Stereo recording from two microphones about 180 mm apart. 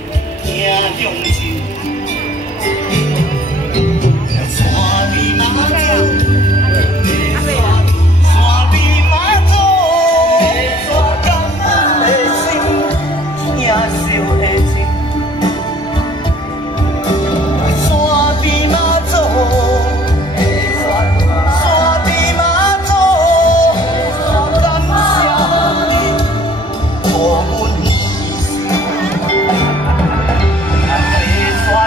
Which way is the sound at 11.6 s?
40° left (ahead or behind).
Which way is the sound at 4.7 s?
45° left (ahead or behind).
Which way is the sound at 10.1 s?
30° left (ahead or behind).